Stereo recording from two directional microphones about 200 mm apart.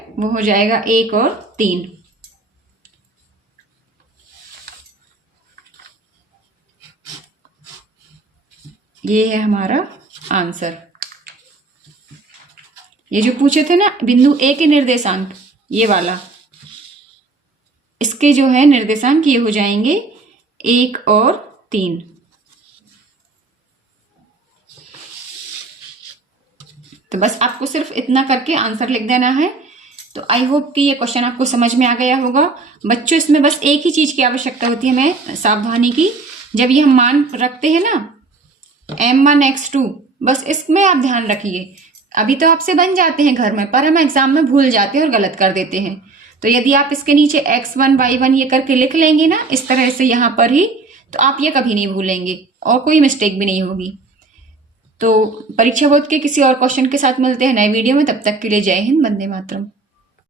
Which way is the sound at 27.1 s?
35° right (ahead or behind).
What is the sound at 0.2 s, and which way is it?
Speech, 40° right (ahead or behind).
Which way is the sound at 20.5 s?
40° right (ahead or behind).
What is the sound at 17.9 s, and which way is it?
Speech, 35° right (ahead or behind).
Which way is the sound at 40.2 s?
35° right (ahead or behind).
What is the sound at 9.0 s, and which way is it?
Speech, 40° right (ahead or behind).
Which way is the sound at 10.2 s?
35° right (ahead or behind).